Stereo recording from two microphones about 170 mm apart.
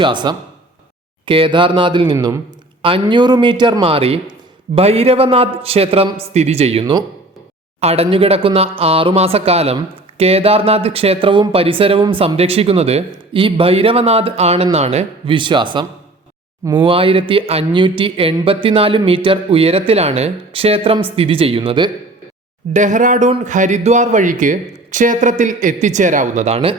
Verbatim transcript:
വിശ്വാസം. കേദാർനാഥിൽ നിന്നും അഞ്ഞൂറ് മീറ്റർ മാറി ഭൈരവനാഥ് ക്ഷേത്രം സ്ഥിതി ചെയ്യുന്നു. അടഞ്ഞുകിടക്കുന്ന ആറുമാസക്കാലം കേദാർനാഥ് ക്ഷേത്രവും പരിസരവും സംരക്ഷിക്കുന്നത് ഈ ഭൈരവനാഥ് ആണെന്നാണ് വിശ്വാസം. മൂവായിരത്തി അഞ്ഞൂറ്റി എൺപത്തിനാല് മീറ്റർ ഉയരത്തിലാണ് ക്ഷേത്രം സ്ഥിതി ചെയ്യുന്നത്. ഡെഹ്റാഡൂൺ ഹരിദ്വാർ വഴിക്ക് ക്ഷേത്രത്തിൽ എത്തിച്ചേരാവുന്നതാണ്.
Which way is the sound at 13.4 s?
35° right (ahead or behind).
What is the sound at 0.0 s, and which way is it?
Speech, 25° right (ahead or behind).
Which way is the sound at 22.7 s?
45° right (ahead or behind).